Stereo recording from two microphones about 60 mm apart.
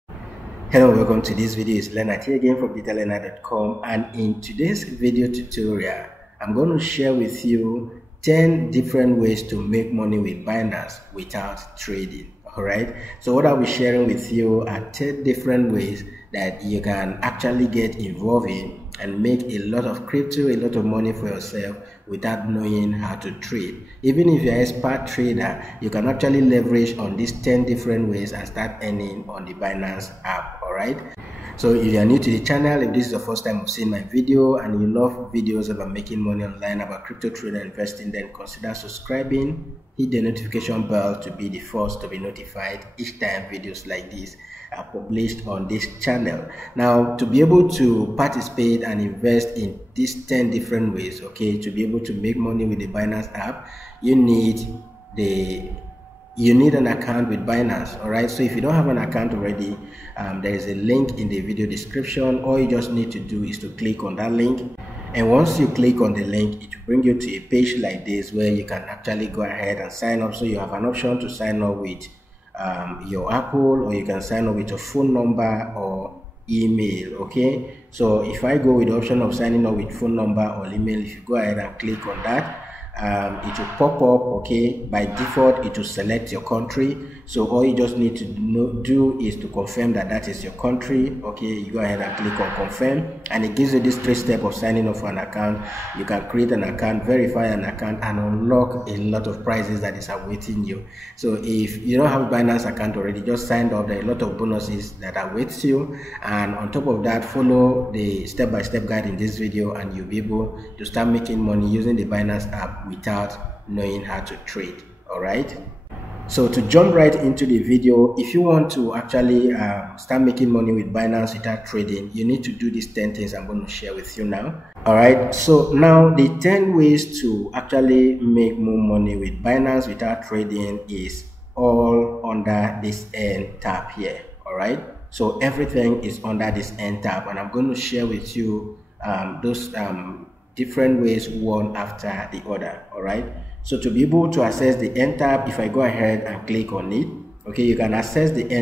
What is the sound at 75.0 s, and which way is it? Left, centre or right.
A man's voice, centre.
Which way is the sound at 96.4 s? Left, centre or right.
Centre.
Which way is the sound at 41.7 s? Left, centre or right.
Right.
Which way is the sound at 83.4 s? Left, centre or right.
Right.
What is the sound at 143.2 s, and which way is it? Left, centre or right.
A man's voice, right.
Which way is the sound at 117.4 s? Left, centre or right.
Right.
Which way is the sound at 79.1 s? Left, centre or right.
Right.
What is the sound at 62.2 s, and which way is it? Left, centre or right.
A man's voice, right.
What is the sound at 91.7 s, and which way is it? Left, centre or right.
A man's voice, centre.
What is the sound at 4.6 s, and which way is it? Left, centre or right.
A man's voice, centre.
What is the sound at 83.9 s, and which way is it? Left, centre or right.
Speech, right.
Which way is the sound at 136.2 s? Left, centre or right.
Centre.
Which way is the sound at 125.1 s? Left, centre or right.
Right.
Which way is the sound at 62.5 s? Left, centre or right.
Centre.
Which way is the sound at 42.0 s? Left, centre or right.
Centre.